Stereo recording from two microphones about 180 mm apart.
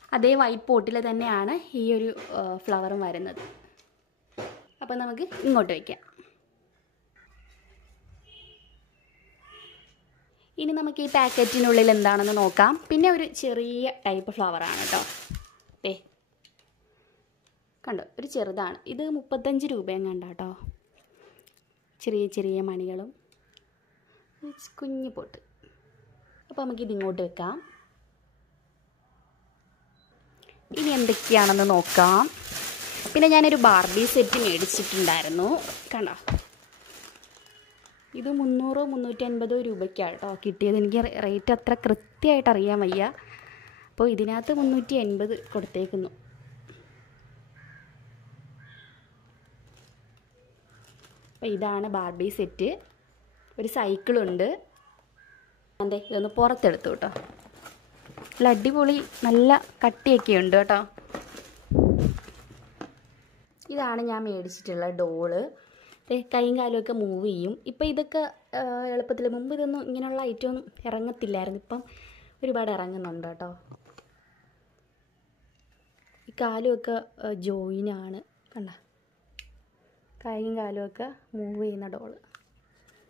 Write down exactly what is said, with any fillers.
അതേ വൈറ്റ് പോട്ടിൽ തന്നെയാണ് ഈ ഒരു ഫ്ലവറും വരുന്നത്. അപ്പോൾ നമുക്ക് ഇങ്ങോട്ട് വയ്ക്കാം. ഇനി നമുക്ക് ഈ പാക്കറ്റിനുള്ളിൽ എന്താണെന്ന് നോക്കാം. പിന്നെ ഒരു ചെറിയ ടൈപ്പ് ഫ്ലവറാണ് കേട്ടോ. ഏ കണ്ടോ, ഒരു ചെറുതാണ്. ഇത് മുപ്പത്തഞ്ച് രൂപയും കണ്ട കേട്ടോ. ചെറിയ ചെറിയ മണികളും കുഞ്ഞു പോട്ട്. അപ്പോൾ നമുക്കിത് ഇങ്ങോട്ട് വെക്കാം. ഇനി എന്തൊക്കെയാണെന്ന് നോക്കാം. പിന്നെ ഞാനൊരു ബാർബി സെറ്റ് മേടിച്ചിട്ടുണ്ടായിരുന്നു. കണ്ടോ, ഇത് മുന്നൂറോ മുന്നൂറ്റി അൻപതോ രൂപയ്ക്കാണ് കേട്ടോ കിട്ടിയത്. എനിക്ക് റേറ്റ് അത്ര കൃത്യമായിട്ട് അറിയാൻ വയ്യ. അപ്പോൾ ഇതിനകത്ത് മുന്നൂറ്റി എൺപത് കൊടുത്തേക്കുന്നു. അപ്പോൾ ഇതാണ് ബാർബി സെറ്റ്. ഒരു സൈക്കിളുണ്ട്. അതെ, ഇതൊന്ന് പുറത്തെടുത്തു കേട്ടോ. നല്ല അടിപൊളി, നല്ല കട്ടിയൊക്കെ ഉണ്ട് കേട്ടോ. ഇതാണ് ഞാൻ മേടിച്ചിട്ടുള്ള ഡോള്. കൈയും കാലുമൊക്കെ മൂവ് ചെയ്യും. ഇപ്പം ഇതൊക്കെ എളുപ്പത്തിൽ, മുമ്പ് ഇതൊന്നും ഇങ്ങനെയുള്ള ഐറ്റം ഒന്നും ഇറങ്ങത്തില്ലായിരുന്നു. ഇപ്പം ഒരുപാട് ഇറങ്ങുന്നുണ്ട് കേട്ടോ. ഈ കാലുമൊക്കെ ജോയിനാണ്. കണ്ട, കൈയും കാലുമൊക്കെ മൂവ് ചെയ്യുന്ന ഡോള്.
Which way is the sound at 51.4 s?
35° left (ahead or behind).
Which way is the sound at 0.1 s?
70° left (ahead or behind).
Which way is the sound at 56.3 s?
45° left (ahead or behind).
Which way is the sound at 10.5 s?
35° left (ahead or behind).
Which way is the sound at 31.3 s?
55° left (ahead or behind).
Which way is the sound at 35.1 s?
35° left (ahead or behind).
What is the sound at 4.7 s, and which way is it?
Speech, 40° left (ahead or behind).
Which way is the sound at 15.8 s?
30° left (ahead or behind).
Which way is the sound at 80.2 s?
15° left (ahead or behind).